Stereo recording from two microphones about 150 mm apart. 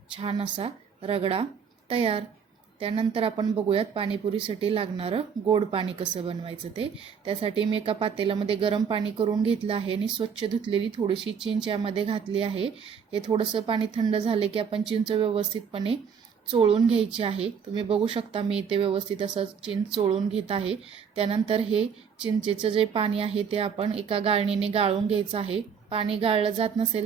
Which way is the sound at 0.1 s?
40° right (ahead or behind).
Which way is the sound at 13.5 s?
35° right (ahead or behind).